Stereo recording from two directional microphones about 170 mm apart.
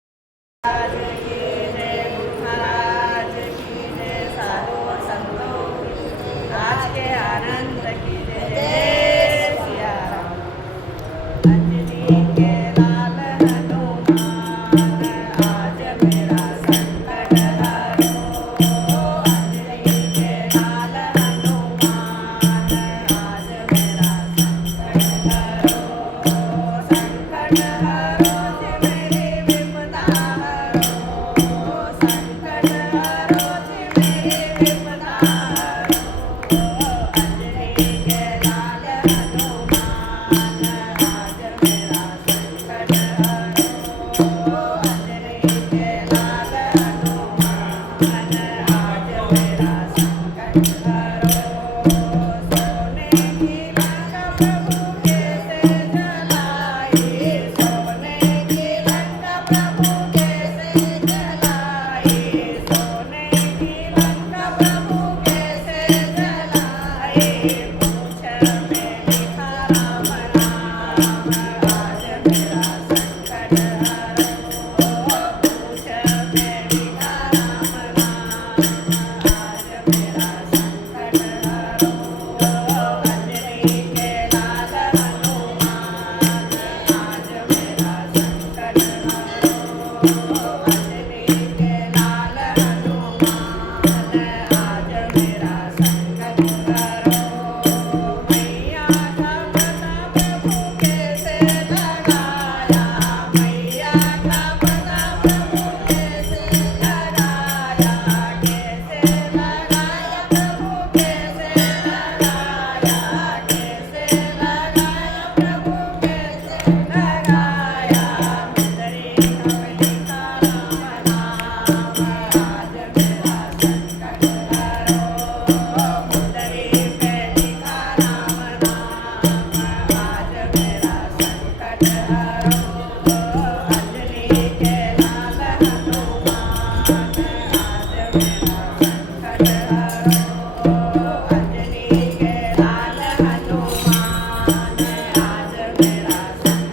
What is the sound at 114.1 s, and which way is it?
Music, 10° left (ahead or behind).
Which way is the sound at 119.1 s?
40° left (ahead or behind).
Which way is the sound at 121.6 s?
40° left (ahead or behind).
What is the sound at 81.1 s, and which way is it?
Music, 40° left (ahead or behind).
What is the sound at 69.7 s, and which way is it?
Music, 45° left (ahead or behind).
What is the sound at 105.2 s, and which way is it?
Music, 40° left (ahead or behind).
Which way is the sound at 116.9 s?
10° left (ahead or behind).